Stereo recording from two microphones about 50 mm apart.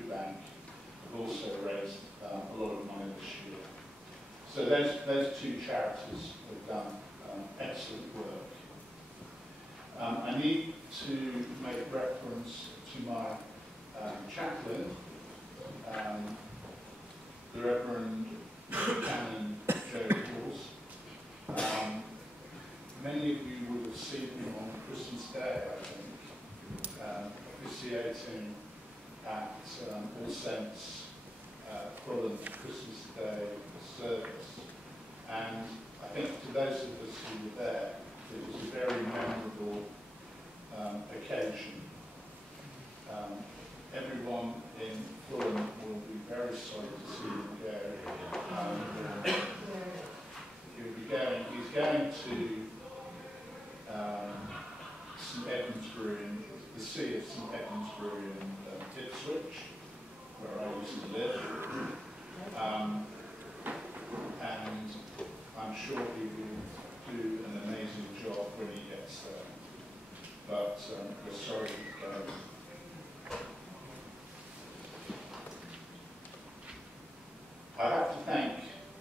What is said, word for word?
Bank have also raised um, a lot of money this year. So those, those two charities have done um, excellent work. Um, I need to make reference to my um, chaplain, um, the Reverend Canon Joe Halls. Um, many of you would have seen him on Christmas Day, I think, um, officiating at um, All Saints uh, Fulham Christmas Day service. And I think to those of us who were there, it was a very memorable um, occasion. Um, everyone in Fulham will be very sorry to see him go. Um, he'll be going, he's going to um, St Edmundsbury, in, the See of St Edmundsbury in um, Ipswich, where I used to live. Um, and I'm sure he will do an amazing job when he gets there. But um, we're sorry he's going. I have to thank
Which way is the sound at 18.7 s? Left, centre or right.
Right.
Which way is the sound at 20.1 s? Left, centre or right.
Right.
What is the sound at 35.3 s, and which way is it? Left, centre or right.
A man's voice, centre.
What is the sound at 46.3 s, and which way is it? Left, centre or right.
A man's voice, centre.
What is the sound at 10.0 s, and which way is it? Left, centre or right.
Speech, centre.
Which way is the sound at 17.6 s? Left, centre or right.
Centre.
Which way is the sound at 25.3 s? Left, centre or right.
Centre.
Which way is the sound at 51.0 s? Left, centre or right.
Centre.